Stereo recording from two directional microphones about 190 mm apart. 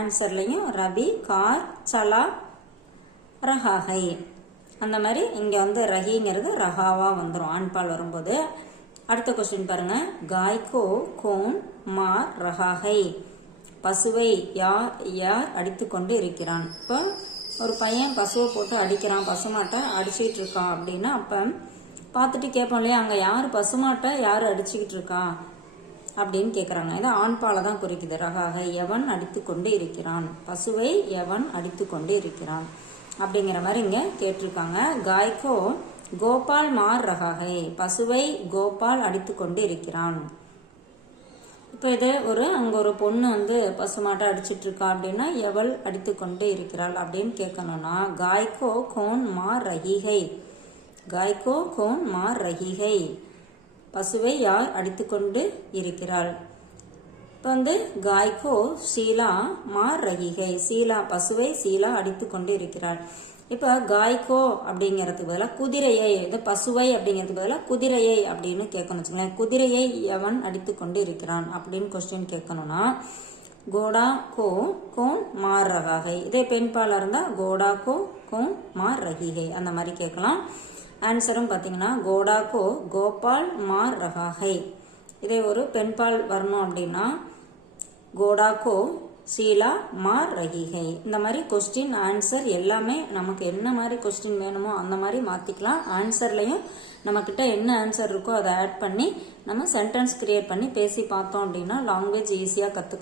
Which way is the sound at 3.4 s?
25° left (ahead or behind).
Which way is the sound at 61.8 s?
25° left (ahead or behind).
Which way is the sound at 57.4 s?
25° left (ahead or behind).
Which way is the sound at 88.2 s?
25° left (ahead or behind).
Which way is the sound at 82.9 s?
25° left (ahead or behind).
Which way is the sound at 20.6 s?
25° left (ahead or behind).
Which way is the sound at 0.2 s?
25° left (ahead or behind).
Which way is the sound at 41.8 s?
30° left (ahead or behind).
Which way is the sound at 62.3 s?
25° left (ahead or behind).